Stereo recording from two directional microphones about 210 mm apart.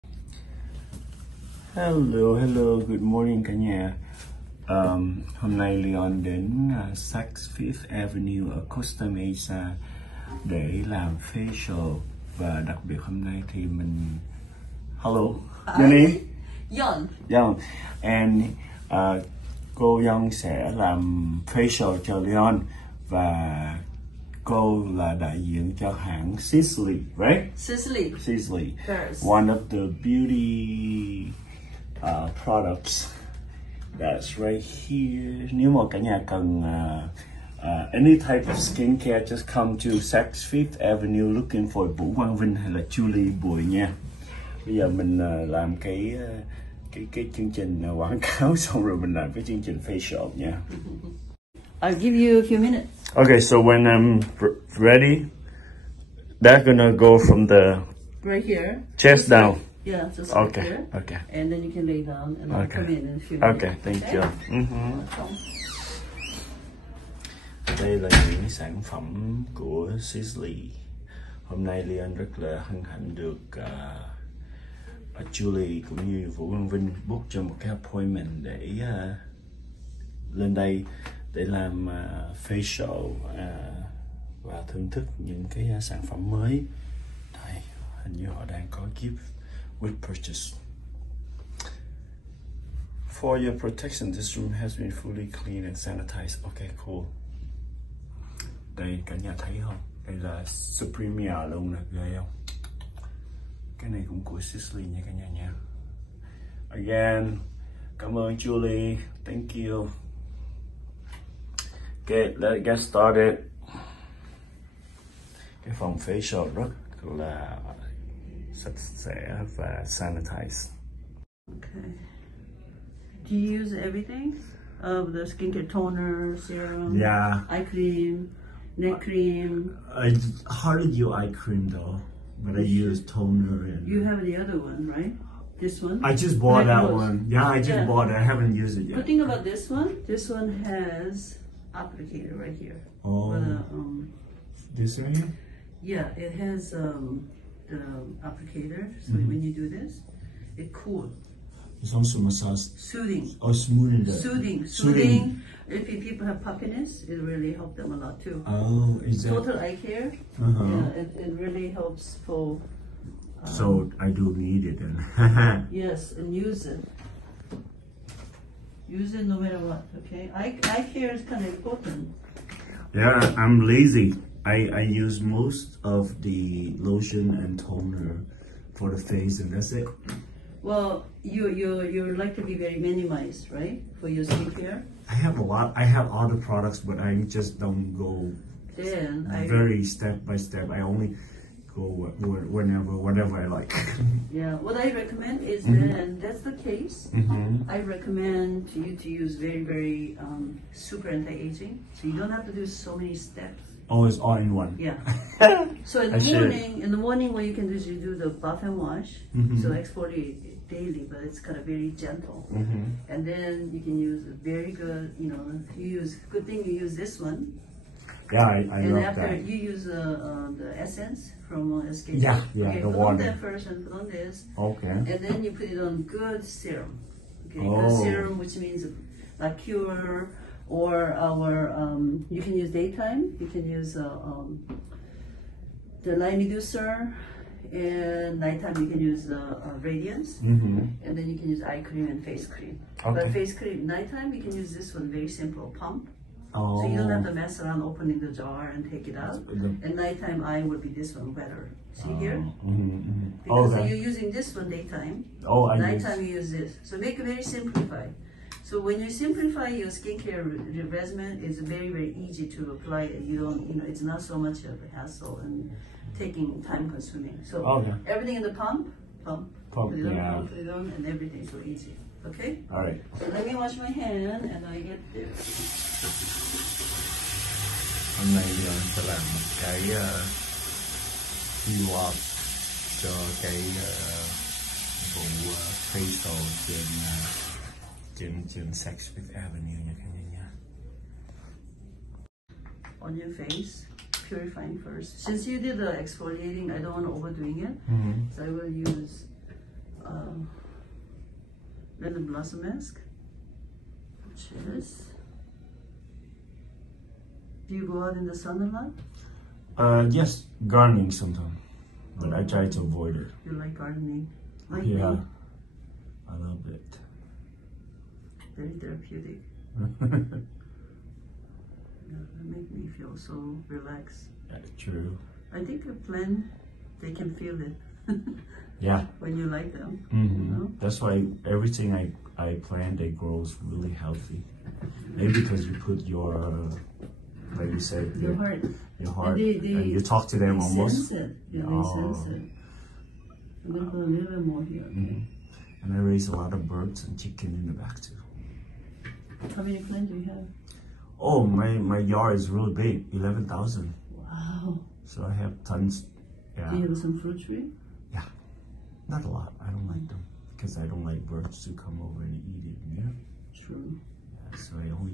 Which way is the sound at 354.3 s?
35° right (ahead or behind).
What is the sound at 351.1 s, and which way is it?
A man's voice, 15° right (ahead or behind).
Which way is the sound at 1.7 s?
Centre (ahead or behind).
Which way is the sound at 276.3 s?
Centre (ahead or behind).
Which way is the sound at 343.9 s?
35° right (ahead or behind).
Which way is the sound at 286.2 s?
Centre (ahead or behind).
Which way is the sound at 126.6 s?
15° right (ahead or behind).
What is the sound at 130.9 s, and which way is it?
Speech, centre (ahead or behind).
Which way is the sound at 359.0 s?
15° right (ahead or behind).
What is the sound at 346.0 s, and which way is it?
A man's voice, 15° right (ahead or behind).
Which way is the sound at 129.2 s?
45° right (ahead or behind).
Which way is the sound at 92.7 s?
Centre (ahead or behind).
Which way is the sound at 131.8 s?
15° right (ahead or behind).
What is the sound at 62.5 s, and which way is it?
A man's voice, 10° right (ahead or behind).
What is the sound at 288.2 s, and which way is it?
Speech, 15° right (ahead or behind).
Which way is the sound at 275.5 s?
Centre (ahead or behind).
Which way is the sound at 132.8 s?
Centre (ahead or behind).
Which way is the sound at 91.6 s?
Centre (ahead or behind).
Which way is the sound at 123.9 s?
Centre (ahead or behind).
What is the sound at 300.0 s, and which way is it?
Speech, centre (ahead or behind).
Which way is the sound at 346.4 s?
Centre (ahead or behind).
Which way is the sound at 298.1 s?
Centre (ahead or behind).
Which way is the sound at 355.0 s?
15° right (ahead or behind).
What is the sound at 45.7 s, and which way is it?
Speech, centre (ahead or behind).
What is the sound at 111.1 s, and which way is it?
Tick-tock, 5° right (ahead or behind).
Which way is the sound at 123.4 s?
20° right (ahead or behind).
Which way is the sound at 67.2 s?
Centre (ahead or behind).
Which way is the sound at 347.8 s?
15° right (ahead or behind).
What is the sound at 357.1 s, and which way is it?
A man's voice, 35° right (ahead or behind).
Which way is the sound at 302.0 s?
5° right (ahead or behind).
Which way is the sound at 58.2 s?
50° right (ahead or behind).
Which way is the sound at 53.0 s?
15° right (ahead or behind).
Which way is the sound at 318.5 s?
15° right (ahead or behind).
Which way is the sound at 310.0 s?
25° right (ahead or behind).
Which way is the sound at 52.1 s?
Centre (ahead or behind).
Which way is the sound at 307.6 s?
Centre (ahead or behind).